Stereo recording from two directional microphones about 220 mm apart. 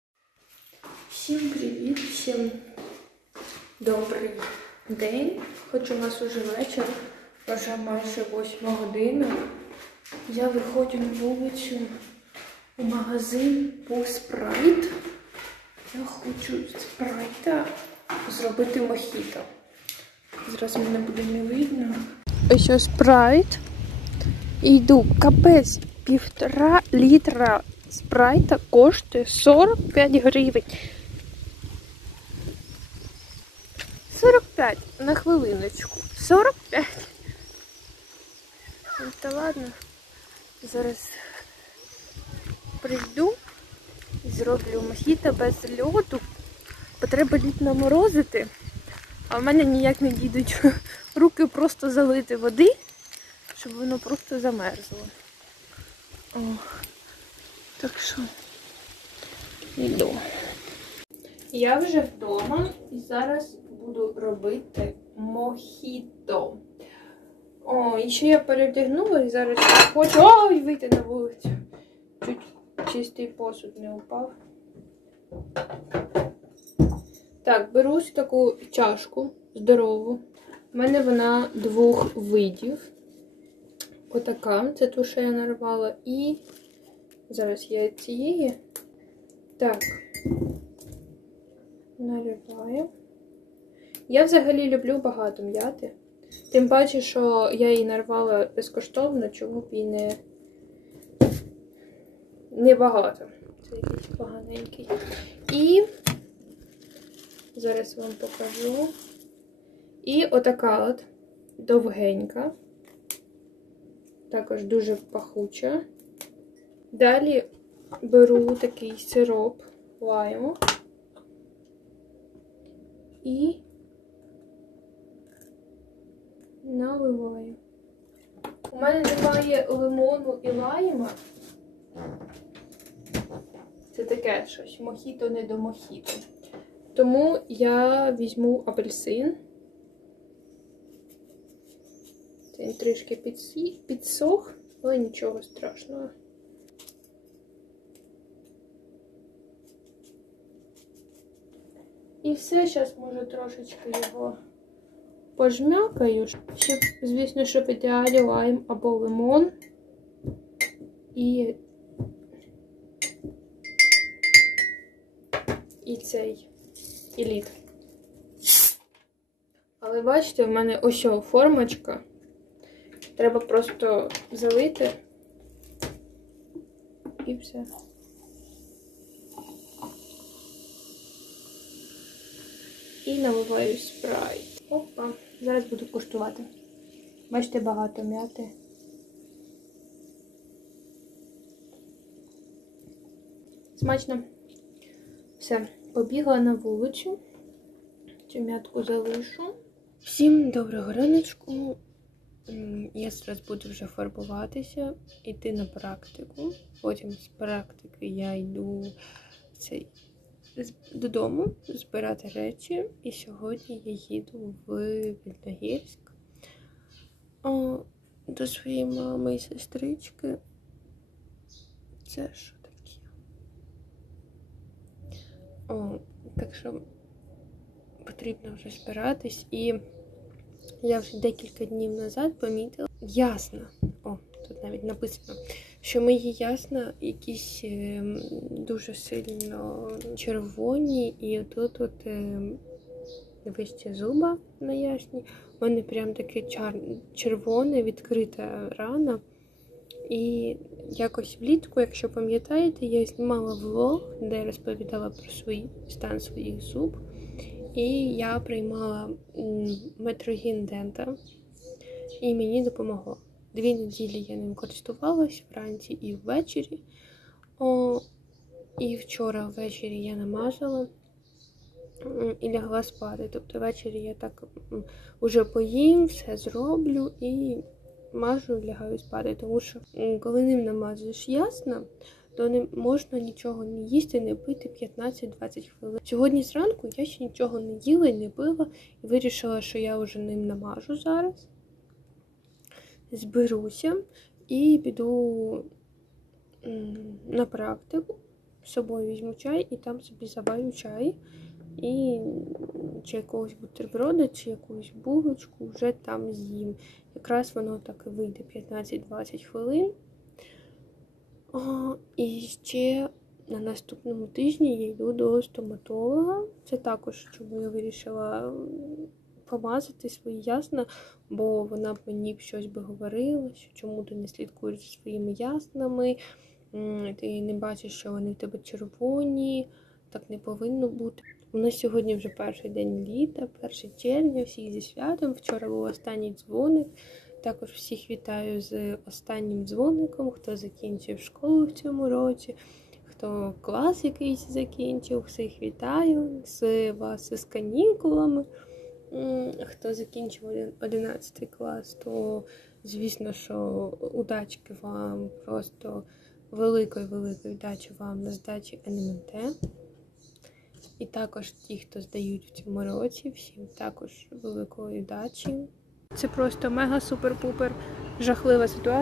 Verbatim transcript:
Всім привіт, всім добрий день, хоч у нас уже вечір, вже майже восьма година. Я виходжу на вулицю у магазин по спрайт. Я хочу з спрайта зробити мохіто. Зараз мене буде не видно. Ось ось спрайт. І йду, капець, півтора літра спрайта коштує сорок п'ять гривень. сорок п'ять, на хвилиночку. сорок п'ять. Ну, та ладно. Зараз прийду і зроблю мохіто без льоду. Бо треба лід наморозити. А в мене ніяк не дійдуть руки просто залити води, щоб воно просто замерзло. О, так що йду. Я вже вдома і зараз буду робити мохіто. О, і ще я перевдягнула і зараз хочу ой, вийти на вулицю. Чуть чистий посуд не упав. Так, беру ось таку чашку здорову. У мене вона двох видів. Отака, це ту, що я нарвала. І зараз я цієї. Так, наливаю. Я взагалі люблю багато м'яти. Тим паче, що я її нарвала безкоштовно, чому б і не, не багато. Це якийсь поганенький. І зараз вам покажу. І отака от довгенька. Також дуже пахуча. Далі беру такий сироп лайму. І наливаю. У мене немає лимону і лайма. Це таке щось. Мохіто не до мохіто. Тому я візьму апельсин. Він трішки підсох, але нічого страшного. І все, зараз, може, трошечки його пожмякаю. Щоб, звісно, щоб в ідеалі лайм або лимон. І, і цей, і лід. Але бачите, в мене ось формочка. Треба просто залити і все. І наливаю спрайт. Опа. Зараз буду куштувати. Бачите, багато м'яти. Смачно. Все, побігла на вулицю. Цю м'ятку залишу. Всім доброго раночку. Я зараз буду вже фарбуватися, йти на практику. Потім з практики я йду цей, додому збирати речі. І сьогодні я їду в Вільногірськ до своєї мами і сестрички. Це що таке? О, так що потрібно вже збиратись. І я вже декілька днів назад помітила Ясна. О, тут навіть написано, що мої ясна якісь е, дуже сильно червоні. І тут от е, вище зуба на ясні. У мене прям таке чар... червоне, відкрита рана. І якось влітку, якщо пам'ятаєте, я знімала влог, де я розповідала про свій стан своїх зуб. І я приймала Метрогін Дента, і мені допомогло. Дві неділі я ним користувалась вранці і ввечері. О, і вчора ввечері я намазала і лягла спати. Тобто ввечері я так вже поїм, все зроблю і мажу, лягаю спати. Тому що коли ним намазуєш ясно, то не можна нічого не їсти, не пити п'ятнадцять-двадцять хвилин. Сьогодні зранку я ще нічого не їла і не пила. І вирішила, що я вже ним намажу зараз. Зберуся і піду на практику. З собою візьму чай і там собі заварю чай. І чи якогось бутерброда, чи якусь булочку вже там з'їм. Якраз воно так і вийде п'ятнадцять-двадцять хвилин. О, і ще на наступному тижні я йду до стоматолога. Це також, чому я вирішила помазати свої ясна, бо вона б мені щось би говорила, що чому ти не слідкуєш за своїми яснами, ти не бачиш, що вони в тебе червоні, так не повинно бути. У нас сьогодні вже перший день літа, перше червня, всіх зі святом. Вчора був останній дзвоник. Також всіх вітаю з останнім дзвоником, хто закінчив школу в цьому році, хто клас якийсь закінчив, всіх вітаю, з вас з канікулами. Хто закінчив одинадцятий клас, то, звісно, що удачки вам, просто великої-великої удачі вам на здачі ен ем ен те. І також ті, хто здають в цьому році, всім також великої удачі. Це просто мега-супер-пупер жахлива ситуація.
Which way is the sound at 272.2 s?
5° left (ahead or behind).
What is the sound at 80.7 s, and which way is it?
Cutlery, 15° right (ahead or behind).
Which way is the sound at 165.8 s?
25° right (ahead or behind).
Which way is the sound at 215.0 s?
5° left (ahead or behind).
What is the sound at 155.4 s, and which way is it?
Speech, 25° right (ahead or behind).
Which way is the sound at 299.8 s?
Centre (ahead or behind).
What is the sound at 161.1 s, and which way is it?
Speech, 15° right (ahead or behind).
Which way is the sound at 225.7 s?
Centre (ahead or behind).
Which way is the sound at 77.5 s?
20° right (ahead or behind).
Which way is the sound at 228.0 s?
5° left (ahead or behind).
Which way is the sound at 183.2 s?
25° right (ahead or behind).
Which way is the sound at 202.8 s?
5° left (ahead or behind).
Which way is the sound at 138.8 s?
20° right (ahead or behind).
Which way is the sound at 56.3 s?
45° right (ahead or behind).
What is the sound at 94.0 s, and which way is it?
Speech, 15° right (ahead or behind).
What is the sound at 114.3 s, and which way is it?
A woman's voice, 25° right (ahead or behind).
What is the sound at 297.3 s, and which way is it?
Speech, centre (ahead or behind).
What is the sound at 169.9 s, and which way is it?
Speech, 15° right (ahead or behind).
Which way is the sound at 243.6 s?
5° left (ahead or behind).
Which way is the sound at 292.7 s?
5° left (ahead or behind).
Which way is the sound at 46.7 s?
Centre (ahead or behind).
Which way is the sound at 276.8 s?
5° left (ahead or behind).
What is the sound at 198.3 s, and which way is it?
Speech, 30° right (ahead or behind).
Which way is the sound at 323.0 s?
Centre (ahead or behind).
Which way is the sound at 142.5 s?
20° right (ahead or behind).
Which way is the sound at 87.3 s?
20° right (ahead or behind).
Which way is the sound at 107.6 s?
35° right (ahead or behind).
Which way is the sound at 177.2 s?
20° right (ahead or behind).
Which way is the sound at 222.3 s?
10° left (ahead or behind).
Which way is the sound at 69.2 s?
10° right (ahead or behind).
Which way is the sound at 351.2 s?
Centre (ahead or behind).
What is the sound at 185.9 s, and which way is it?
Speech, 10° right (ahead or behind).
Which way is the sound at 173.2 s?
10° right (ahead or behind).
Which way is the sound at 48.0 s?
5° right (ahead or behind).